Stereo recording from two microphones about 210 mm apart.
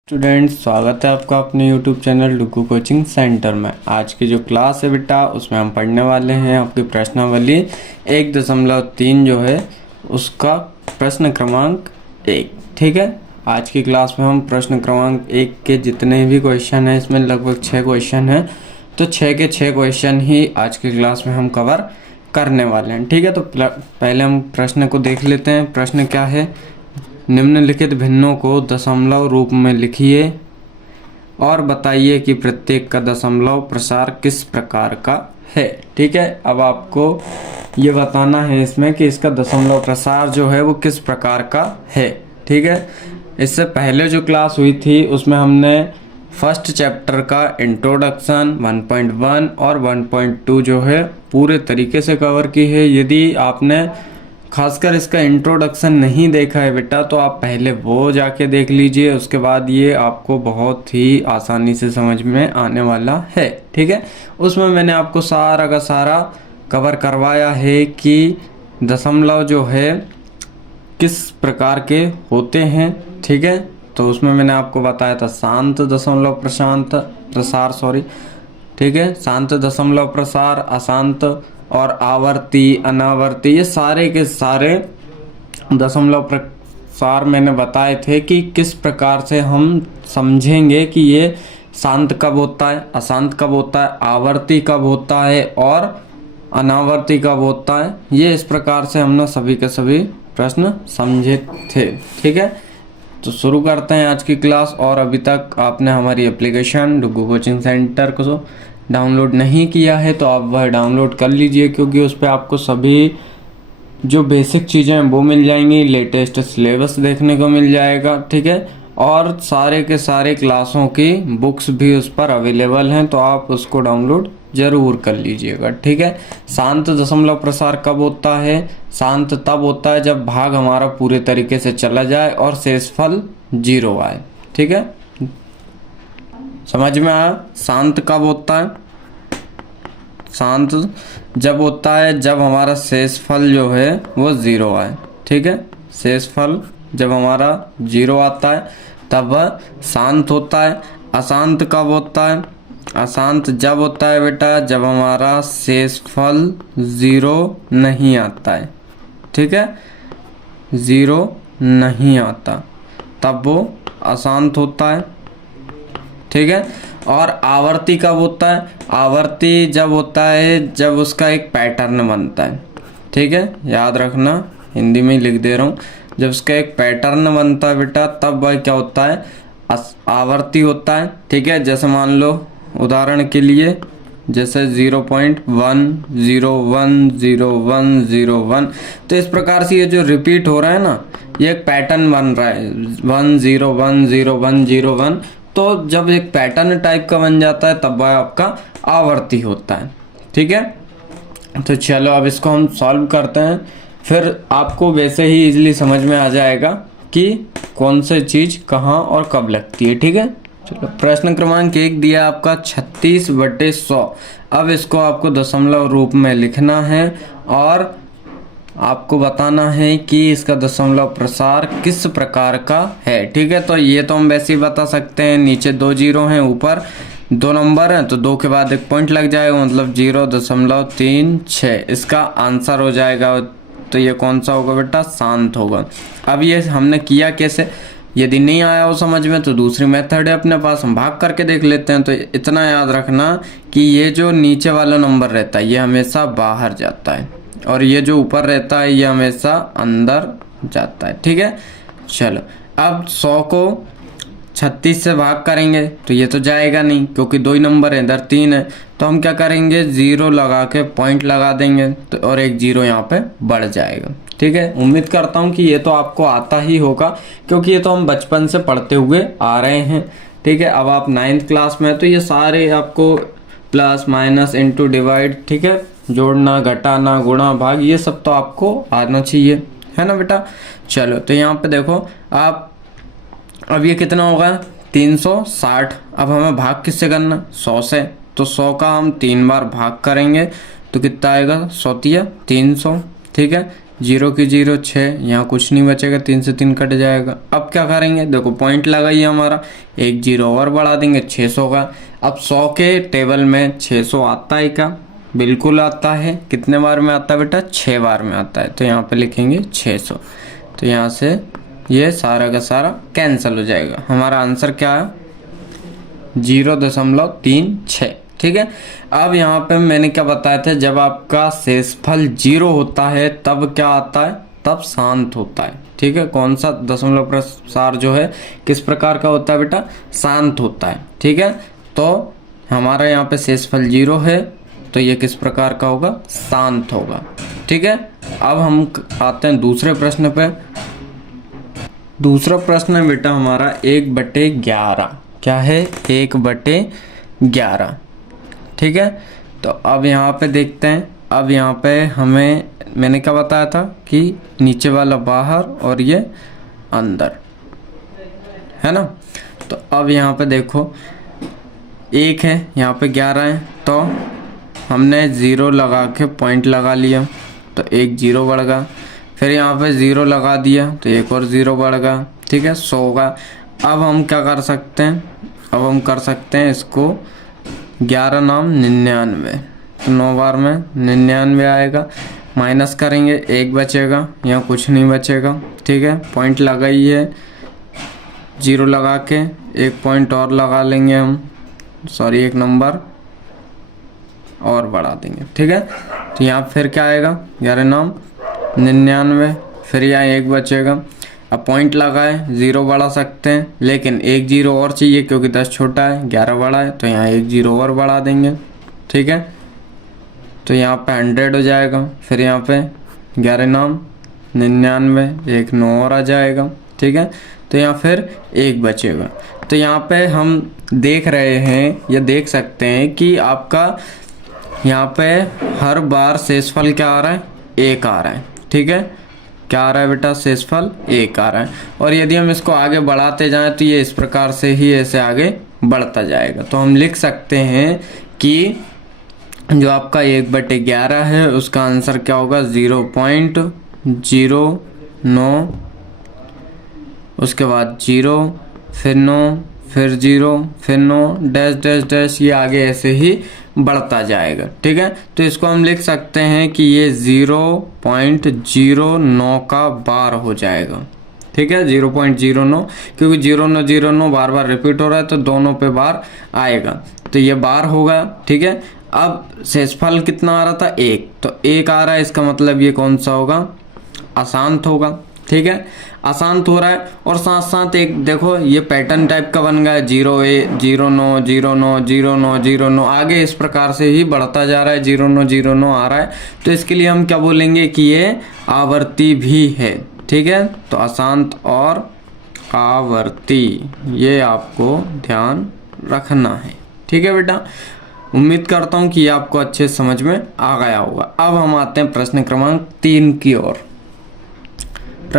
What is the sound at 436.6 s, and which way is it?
Speech, 50° right (ahead or behind).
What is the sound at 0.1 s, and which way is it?
Speech, 40° right (ahead or behind).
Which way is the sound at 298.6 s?
55° right (ahead or behind).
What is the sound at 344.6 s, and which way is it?
Speech, 35° right (ahead or behind).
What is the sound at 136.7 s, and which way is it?
Speech, 40° right (ahead or behind).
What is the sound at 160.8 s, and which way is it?
Speech, 50° right (ahead or behind).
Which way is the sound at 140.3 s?
50° right (ahead or behind).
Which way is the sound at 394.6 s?
60° right (ahead or behind).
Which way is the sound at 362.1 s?
60° right (ahead or behind).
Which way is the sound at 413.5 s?
50° right (ahead or behind).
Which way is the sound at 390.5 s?
60° right (ahead or behind).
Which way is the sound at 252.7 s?
55° right (ahead or behind).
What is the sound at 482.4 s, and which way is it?
Speech, 60° right (ahead or behind).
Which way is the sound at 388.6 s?
65° right (ahead or behind).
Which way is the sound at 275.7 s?
30° right (ahead or behind).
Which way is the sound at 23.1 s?
40° right (ahead or behind).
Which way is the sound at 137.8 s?
50° right (ahead or behind).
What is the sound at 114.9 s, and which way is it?
Speech, 30° right (ahead or behind).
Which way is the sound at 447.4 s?
55° right (ahead or behind).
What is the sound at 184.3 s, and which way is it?
A man's voice, 50° right (ahead or behind).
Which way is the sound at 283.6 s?
55° right (ahead or behind).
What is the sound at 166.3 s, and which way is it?
Speech, 50° right (ahead or behind).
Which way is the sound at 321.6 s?
40° right (ahead or behind).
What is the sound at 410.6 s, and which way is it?
Speech, 50° right (ahead or behind).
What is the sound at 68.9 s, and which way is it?
Speech, 40° right (ahead or behind).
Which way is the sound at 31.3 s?
45° right (ahead or behind).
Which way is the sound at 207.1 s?
40° right (ahead or behind).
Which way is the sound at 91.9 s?
40° right (ahead or behind).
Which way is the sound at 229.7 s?
55° right (ahead or behind).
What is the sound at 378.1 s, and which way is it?
Speech, 60° right (ahead or behind).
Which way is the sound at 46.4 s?
40° right (ahead or behind).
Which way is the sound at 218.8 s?
45° right (ahead or behind).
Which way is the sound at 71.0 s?
40° right (ahead or behind).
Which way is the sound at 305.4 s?
50° right (ahead or behind).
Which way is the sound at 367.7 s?
60° right (ahead or behind).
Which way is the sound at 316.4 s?
45° right (ahead or behind).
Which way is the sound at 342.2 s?
40° right (ahead or behind).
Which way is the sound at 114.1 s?
30° right (ahead or behind).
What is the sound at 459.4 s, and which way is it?
Speech, 55° right (ahead or behind).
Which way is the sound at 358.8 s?
55° right (ahead or behind).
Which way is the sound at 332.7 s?
45° right (ahead or behind).